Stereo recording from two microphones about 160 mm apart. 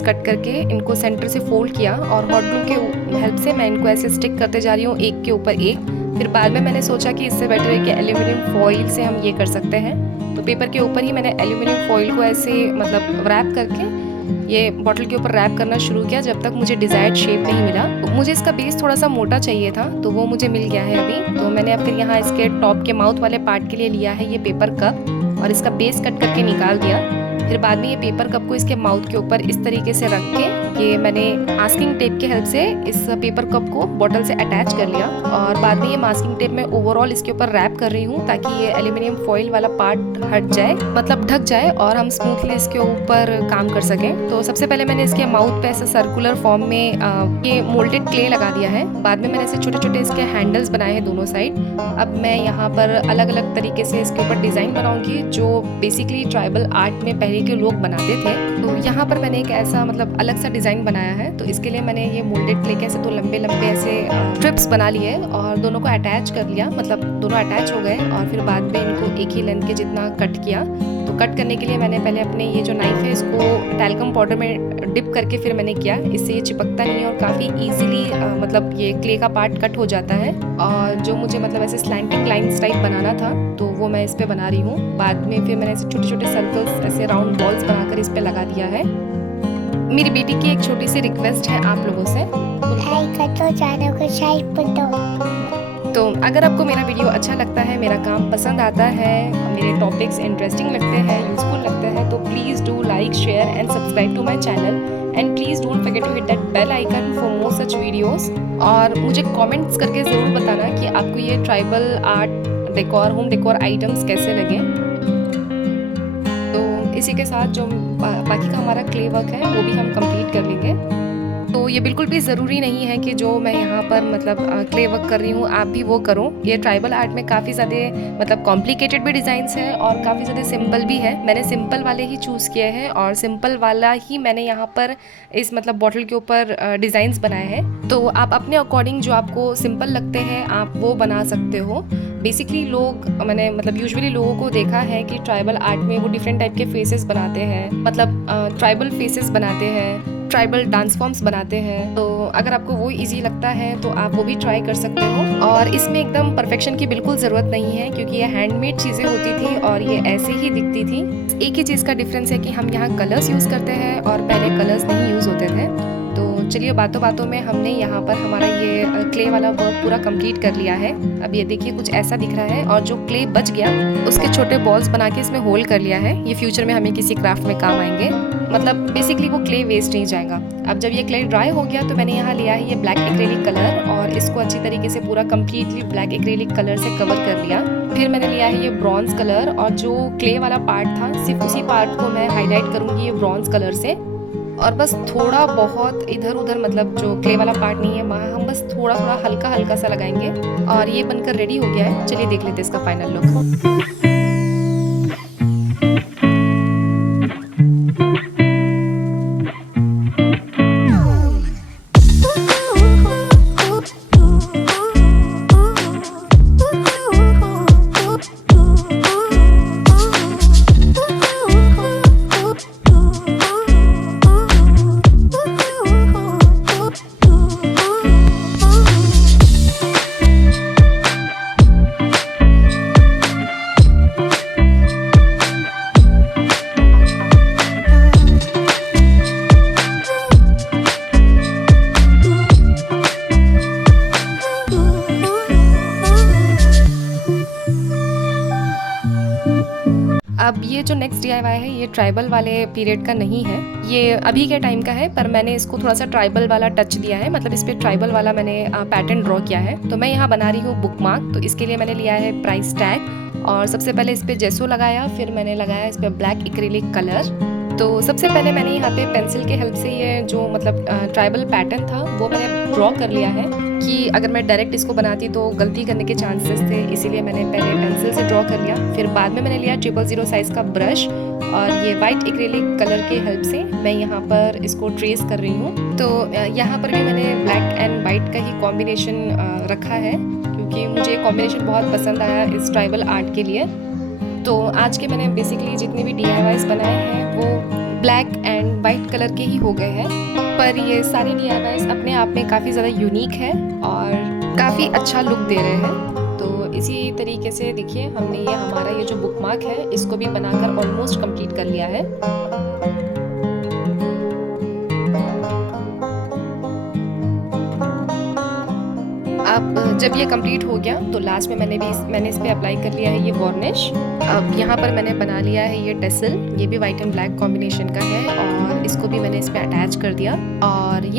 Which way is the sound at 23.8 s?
60° right (ahead or behind).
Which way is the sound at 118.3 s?
50° right (ahead or behind).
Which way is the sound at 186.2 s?
55° right (ahead or behind).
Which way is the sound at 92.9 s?
45° right (ahead or behind).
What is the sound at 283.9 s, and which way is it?
Speech, 50° right (ahead or behind).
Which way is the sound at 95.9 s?
65° right (ahead or behind).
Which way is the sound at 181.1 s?
55° right (ahead or behind).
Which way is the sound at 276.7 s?
50° right (ahead or behind).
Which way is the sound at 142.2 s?
50° right (ahead or behind).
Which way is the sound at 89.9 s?
70° right (ahead or behind).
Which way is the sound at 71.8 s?
55° right (ahead or behind).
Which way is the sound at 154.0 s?
50° right (ahead or behind).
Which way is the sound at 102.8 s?
50° right (ahead or behind).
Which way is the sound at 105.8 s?
45° right (ahead or behind).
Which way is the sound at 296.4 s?
45° right (ahead or behind).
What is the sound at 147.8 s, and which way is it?
Music, 50° right (ahead or behind).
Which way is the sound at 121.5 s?
75° right (ahead or behind).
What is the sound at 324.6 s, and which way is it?
Speech, 65° right (ahead or behind).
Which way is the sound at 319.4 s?
60° right (ahead or behind).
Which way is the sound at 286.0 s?
55° right (ahead or behind).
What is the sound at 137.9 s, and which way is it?
Music, 70° right (ahead or behind).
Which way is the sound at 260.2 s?
60° right (ahead or behind).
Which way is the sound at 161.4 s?
70° right (ahead or behind).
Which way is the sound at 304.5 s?
65° right (ahead or behind).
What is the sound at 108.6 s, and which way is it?
Speech, 65° right (ahead or behind).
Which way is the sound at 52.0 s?
55° right (ahead or behind).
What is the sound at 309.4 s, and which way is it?
Speech, 40° right (ahead or behind).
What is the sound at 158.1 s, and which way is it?
Music, 50° right (ahead or behind).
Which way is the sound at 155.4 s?
55° right (ahead or behind).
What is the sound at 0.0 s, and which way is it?
Speech, 70° right (ahead or behind).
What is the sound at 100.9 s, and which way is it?
Speech, 50° right (ahead or behind).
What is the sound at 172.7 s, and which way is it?
Speech, 55° right (ahead or behind).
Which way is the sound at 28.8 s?
55° right (ahead or behind).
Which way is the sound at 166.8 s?
55° right (ahead or behind).